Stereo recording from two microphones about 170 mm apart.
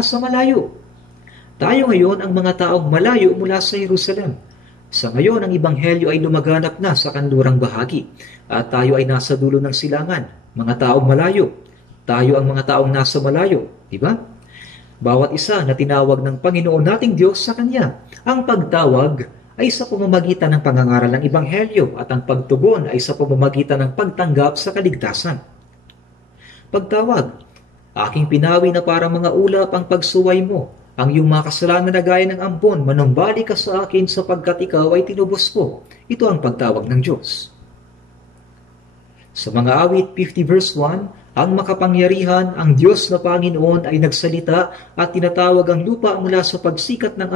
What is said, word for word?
sa malayo. Tayo ngayon ang mga taong malayo mula sa Jerusalem. Sa ngayon, ang Ebanghelyo ay lumaganap na sa kanlurang bahagi at tayo ay nasa dulo ng silangan, mga taong malayo. Tayo ang mga taong nasa malayo, di ba? Bawat isa na tinawag ng Panginoon nating Diyos sa Kanya. Ang pagtawag ay sa pamamagitan ng pangangaral ng Ebanghelyo at ang pagtugon ay sa pamamagitan ng pagtanggap sa kaligtasan. Pagtawag, aking pinawi na para mga ulap ang pagsuway mo. Ang iyong mga kasalanan na gaya ng ambon, manumbalik ka sa akin sapagkat ikaw ay tinubos ko. Ito ang pagtawag ng Diyos. Sa mga awit fifty verse one, ang makapangyarihan, ang Diyos na Panginoon ay nagsalita at tinatawag ang lupa mula sa pagsikat ng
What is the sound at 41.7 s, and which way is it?
A man's voice, 55° left (ahead or behind).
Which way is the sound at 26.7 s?
50° left (ahead or behind).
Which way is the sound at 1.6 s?
50° left (ahead or behind).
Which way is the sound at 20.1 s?
55° left (ahead or behind).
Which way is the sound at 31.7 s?
50° left (ahead or behind).